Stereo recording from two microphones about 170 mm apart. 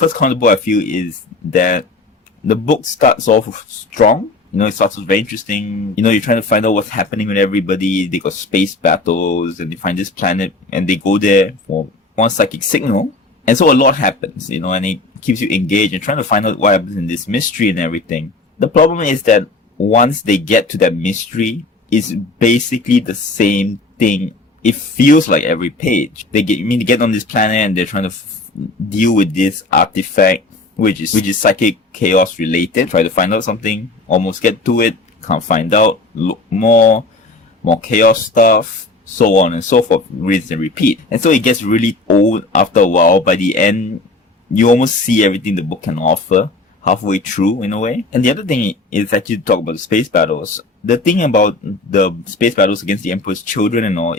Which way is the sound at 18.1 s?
50° left (ahead or behind).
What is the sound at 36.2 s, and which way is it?
Speech, 50° left (ahead or behind).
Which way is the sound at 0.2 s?
50° left (ahead or behind).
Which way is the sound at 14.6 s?
45° left (ahead or behind).